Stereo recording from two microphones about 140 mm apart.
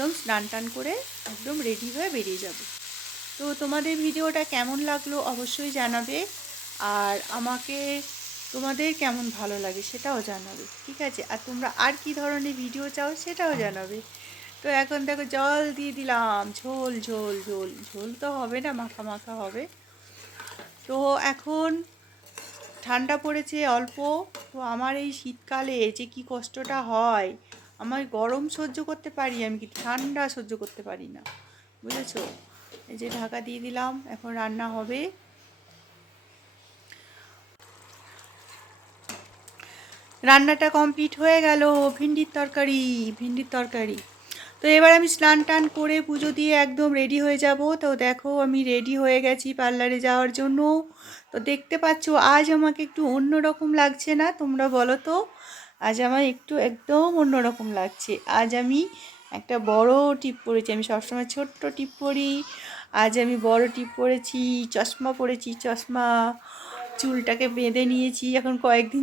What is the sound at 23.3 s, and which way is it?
Speech, 5° right (ahead or behind).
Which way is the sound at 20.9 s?
Centre (ahead or behind).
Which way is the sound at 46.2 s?
Centre (ahead or behind).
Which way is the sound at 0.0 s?
5° right (ahead or behind).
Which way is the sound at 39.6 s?
5° right (ahead or behind).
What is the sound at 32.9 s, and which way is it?
Speech, 5° right (ahead or behind).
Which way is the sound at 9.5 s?
15° right (ahead or behind).